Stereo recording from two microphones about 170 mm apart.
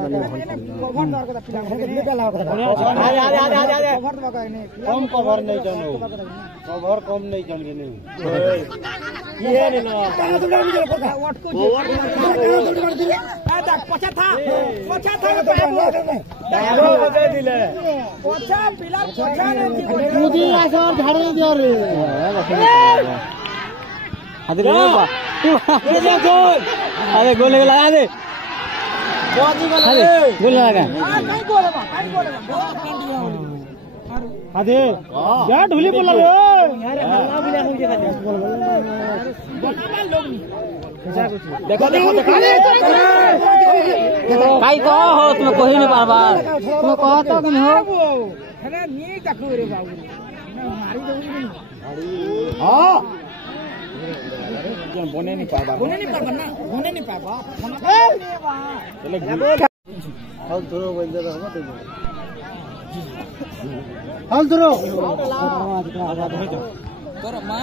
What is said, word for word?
कम cover नहीं जानो cover कम नहीं जान के नहीं ये नहीं ना ओवर आ देख पछा था पछा था डायलॉग बजा दिले पछा पिलर पछा नहीं मुदी आसर झाड़ दियो रे अरे बाबा तू ये गोल अरे गोल लगा दे गोल लगा नहीं गोल बा नहीं गोल अरे क्या ढोली बोल रहे हो यार हल्ला भी नहीं होके खाली बना लोग देखो देखो देखो काई तो हो तुम कोई नहीं बार बार तुम कहो तो कि हो है ना नी देखो रे बाबू मारी दो हां बने नहीं पाबा बने नहीं पाबा ना बने नहीं पाबा चले हाल थोड़ा बन जाता हम तो हाल थोड़ा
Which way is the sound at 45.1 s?
35° right (ahead or behind).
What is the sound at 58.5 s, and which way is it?
Speech, 35° right (ahead or behind).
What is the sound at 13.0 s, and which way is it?
Speech, 45° right (ahead or behind).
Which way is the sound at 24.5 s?
40° right (ahead or behind).